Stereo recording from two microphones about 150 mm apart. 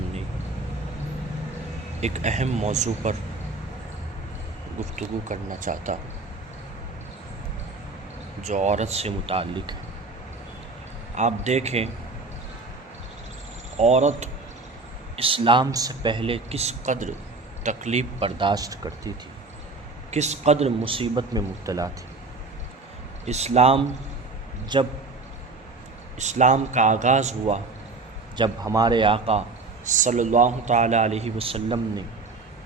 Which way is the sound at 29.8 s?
55° right (ahead or behind).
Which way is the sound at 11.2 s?
50° right (ahead or behind).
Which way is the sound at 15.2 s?
35° right (ahead or behind).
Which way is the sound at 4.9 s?
55° right (ahead or behind).